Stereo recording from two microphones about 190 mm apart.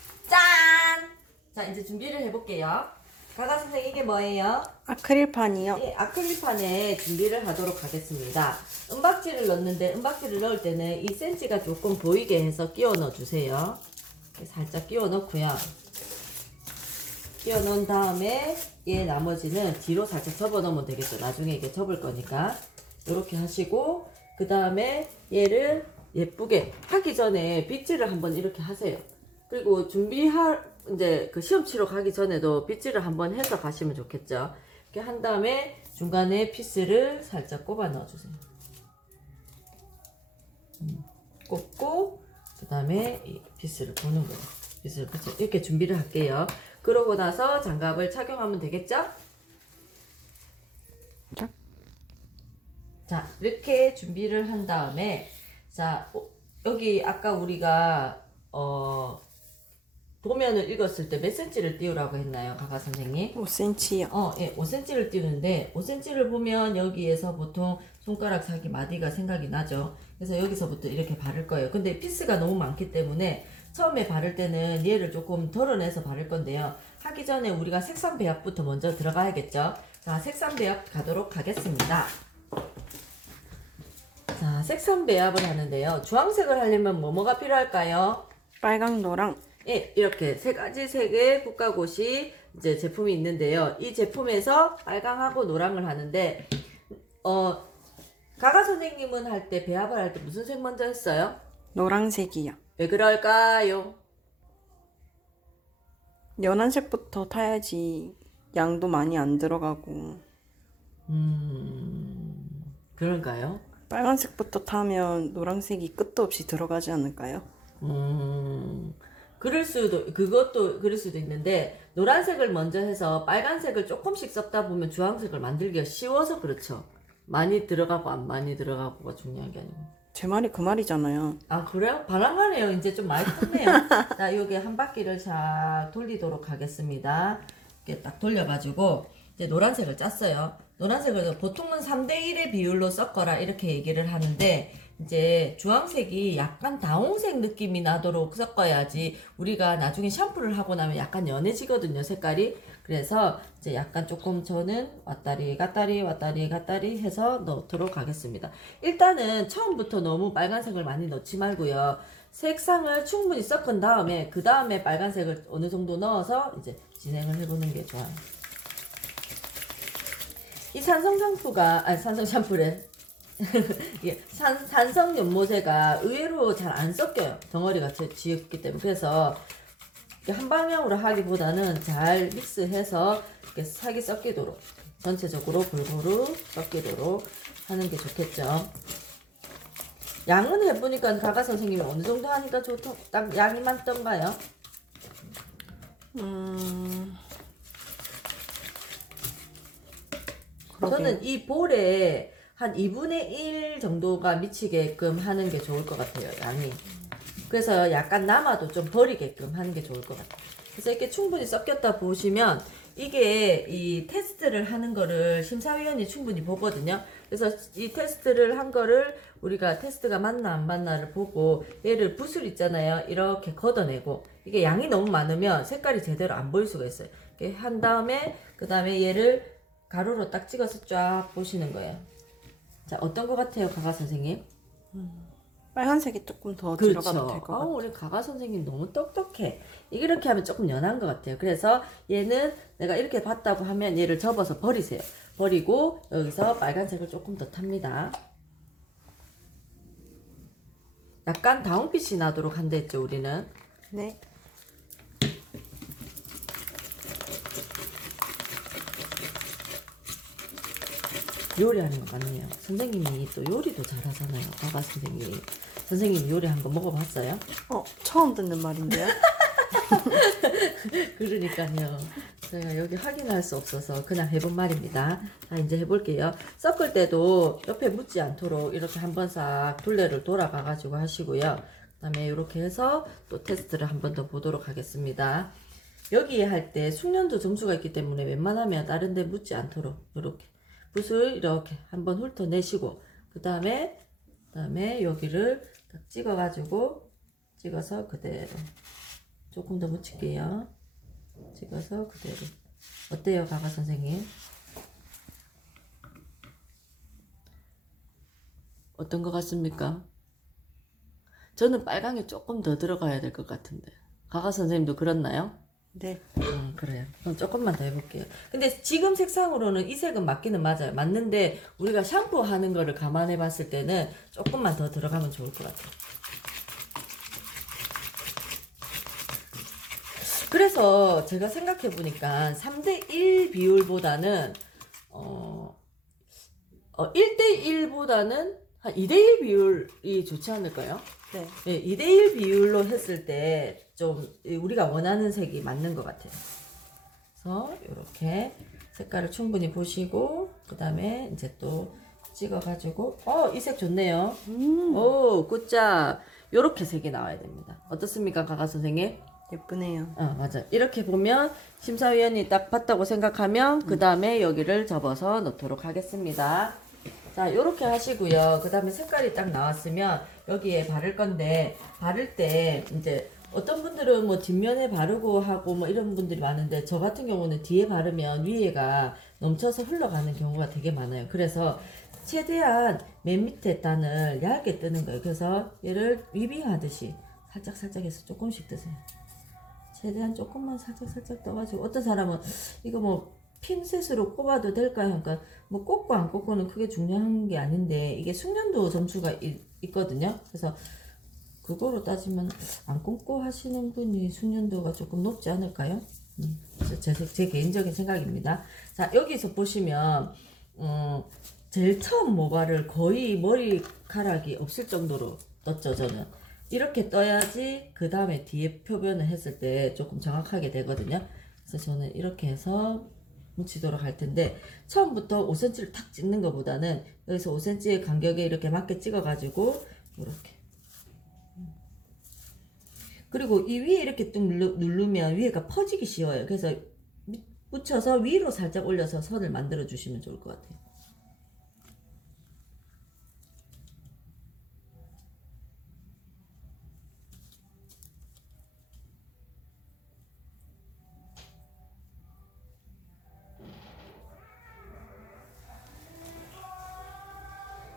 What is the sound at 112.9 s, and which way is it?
Speech, 25° left (ahead or behind).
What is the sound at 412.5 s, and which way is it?
Speech, 40° left (ahead or behind).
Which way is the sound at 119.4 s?
30° left (ahead or behind).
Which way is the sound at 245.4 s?
30° left (ahead or behind).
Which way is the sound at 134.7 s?
30° left (ahead or behind).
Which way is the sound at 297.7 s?
30° left (ahead or behind).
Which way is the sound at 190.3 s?
25° left (ahead or behind).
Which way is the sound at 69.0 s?
40° left (ahead or behind).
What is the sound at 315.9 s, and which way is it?
Speech, 5° right (ahead or behind).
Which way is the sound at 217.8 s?
15° left (ahead or behind).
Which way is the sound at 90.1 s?
15° left (ahead or behind).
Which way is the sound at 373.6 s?
35° left (ahead or behind).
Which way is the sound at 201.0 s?
25° left (ahead or behind).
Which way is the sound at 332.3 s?
30° left (ahead or behind).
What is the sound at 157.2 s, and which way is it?
Speech, 30° left (ahead or behind).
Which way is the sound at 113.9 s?
Centre (ahead or behind).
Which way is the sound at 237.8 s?
20° left (ahead or behind).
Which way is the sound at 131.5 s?
35° left (ahead or behind).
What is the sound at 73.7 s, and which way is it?
A woman's voice, 35° left (ahead or behind).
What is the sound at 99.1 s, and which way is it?
Speech, 20° left (ahead or behind).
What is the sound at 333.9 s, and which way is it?
Speech, 35° left (ahead or behind).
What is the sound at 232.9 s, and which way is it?
Speech, 45° left (ahead or behind).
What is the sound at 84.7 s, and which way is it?
A woman's voice, 25° left (ahead or behind).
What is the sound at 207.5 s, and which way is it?
Speech, 25° left (ahead or behind).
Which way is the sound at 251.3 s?
30° left (ahead or behind).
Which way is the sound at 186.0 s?
30° left (ahead or behind).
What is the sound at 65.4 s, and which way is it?
Speech, 40° left (ahead or behind).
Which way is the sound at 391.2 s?
40° left (ahead or behind).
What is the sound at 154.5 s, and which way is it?
A woman's voice, 50° left (ahead or behind).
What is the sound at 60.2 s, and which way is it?
Speech, 30° left (ahead or behind).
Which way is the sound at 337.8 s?
25° left (ahead or behind).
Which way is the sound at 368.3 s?
45° left (ahead or behind).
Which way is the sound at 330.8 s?
25° left (ahead or behind).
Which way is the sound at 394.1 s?
45° left (ahead or behind).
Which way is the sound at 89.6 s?
30° left (ahead or behind).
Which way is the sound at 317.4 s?
30° left (ahead or behind).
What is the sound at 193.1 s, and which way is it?
Speech, 25° left (ahead or behind).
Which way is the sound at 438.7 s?
40° left (ahead or behind).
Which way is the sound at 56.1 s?
25° left (ahead or behind).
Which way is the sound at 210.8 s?
30° left (ahead or behind).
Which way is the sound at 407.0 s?
40° left (ahead or behind).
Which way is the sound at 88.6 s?
5° left (ahead or behind).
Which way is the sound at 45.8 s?
10° left (ahead or behind).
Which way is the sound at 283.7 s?
25° left (ahead or behind).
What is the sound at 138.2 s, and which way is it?
Speech, 35° left (ahead or behind).